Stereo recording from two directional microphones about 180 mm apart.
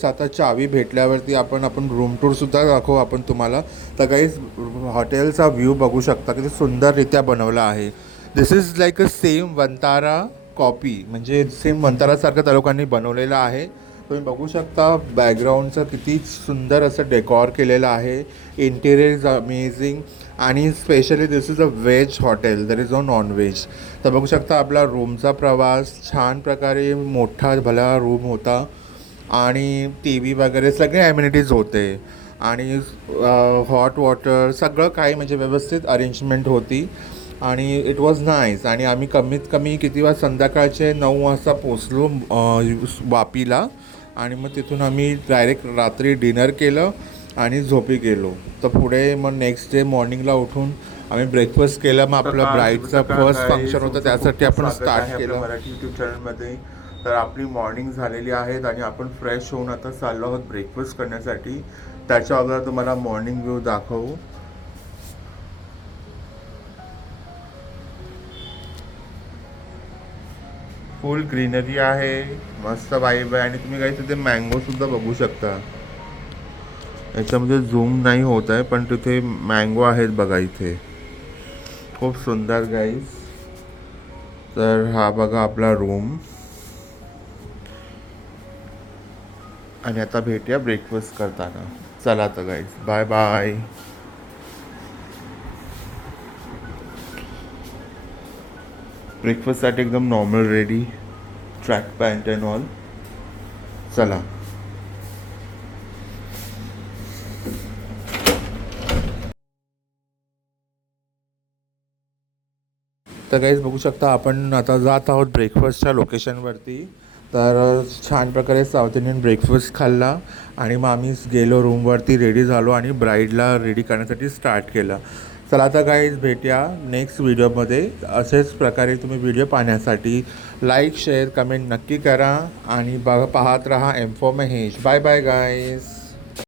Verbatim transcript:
आता चावी भेटल्यावरती आपण आपण रूम टूरसुद्धा दाखवू आपण तुम्हाला. तर गाईज हॉटेलचा व्ह्यू बघू शकता किती सुंदररित्या बनवला आहे. दिस is like a same Vantara copy, म्हणजे सेम वंतारासारखं त्या लोकांनी बनवलेलं आहे. तुम्ही बघू शकता बॅकग्राऊंडचं किती सुंदर असं डेकॉर केलेलं आहे. इंटेरियर इज अमेझिंग आणि specially this is a veg hotel, there is no non veg. तर बघू शकता आपला रूमचा प्रवास छान प्रकारे मोठा भला रूम होता आणि टी व्ही वगैरे सगळे ॲम्युनिटीज होते आणि हॉट वॉटर सगळं काही म्हणजे व्यवस्थित अरेंजमेंट होती आणि इट वॉज नाईस. आणि आम्ही कमीत कमी किती वाज संध्याकाळचे नऊ वाजता पोचलो वापीला आणि मग तिथून आम्ही डायरेक्ट रात्री डिनर केलं आणि झोपी गेलो. तर पुढे मग नेक्स्ट डे मॉर्निंगला उठून आम्ही ब्रेकफास्ट केलं. मग आपलं ब्राईडचं फर्स्ट फंक्शन होतं त्यासाठी आपण स्टार्ट केलं मराठी यूट्यूब चॅनलमध्ये. तर आपली मॉर्निंग झालेली आहेत आणि आपण फ्रेश होऊन आता चाललो आहोत ब्रेकफास्ट करण्यासाठी. त्याच्या अगोदर तुम्हाला मॉर्निंग व्ह्यू दाखवू. फुल ग्रीनरी आहे, मस्त वाईब आहे आणि तुम्ही काही तिथे मँगोसुद्धा बघू शकता. याच्यामध्ये झूम नाही होत आहे पण तिथे मँगो आहेत बघा इथे, खूप सुंदर गाईज. तर हा बघा आपला रूम आणि आता भेटूया ब्रेकफास्ट करताना. चला तर गाईज, बाय बाय. ब्रेकफास्टसाठी एकदम normal ready, track pant and all. चला तर गाईज बघू शकता आपण आता जात आहोत ब्रेकफास्टच्या लोकेशनवरती. तर छान प्रकारे साऊथ इंडियन ब्रेकफास्ट खाल्ला आणि मग आम्ही गेलो रूमवरती, रेडी झालो आणि ब्राईडला रेडी करण्यासाठी स्टार्ट केलं. चला आता गाईज भेटूया नेक्स्ट व्हिडिओमध्ये. असेच प्रकारे तुम्ही व्हिडिओ पाहण्यासाठी लाईक शेअर कमेंट नक्की करा आणि बघा पाहत रहा M for Mahesh. Bye bye guys.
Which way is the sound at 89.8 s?
5° left (ahead or behind).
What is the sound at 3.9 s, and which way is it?
A man's voice, 30° right (ahead or behind).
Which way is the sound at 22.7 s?
40° right (ahead or behind).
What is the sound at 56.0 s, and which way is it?
A man's voice, 15° left (ahead or behind).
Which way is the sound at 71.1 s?
10° left (ahead or behind).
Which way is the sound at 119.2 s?
45° right (ahead or behind).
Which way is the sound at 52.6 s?
70° right (ahead or behind).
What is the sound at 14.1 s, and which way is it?
A man's voice, 25° right (ahead or behind).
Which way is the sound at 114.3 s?
55° right (ahead or behind).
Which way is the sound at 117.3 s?
30° right (ahead or behind).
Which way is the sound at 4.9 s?
20° right (ahead or behind).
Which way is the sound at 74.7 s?
20° right (ahead or behind).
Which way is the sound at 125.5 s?
30° right (ahead or behind).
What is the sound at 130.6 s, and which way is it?
Speech, 45° right (ahead or behind).